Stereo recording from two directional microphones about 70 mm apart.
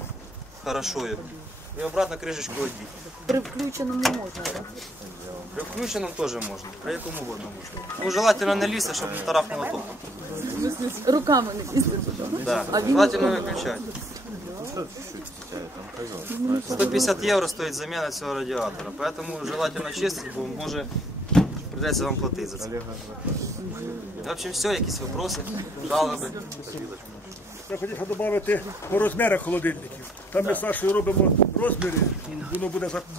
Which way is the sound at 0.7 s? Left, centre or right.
Centre.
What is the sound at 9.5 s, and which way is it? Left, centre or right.
Speech, centre.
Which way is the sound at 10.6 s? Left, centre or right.
Right.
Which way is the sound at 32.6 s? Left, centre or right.
Centre.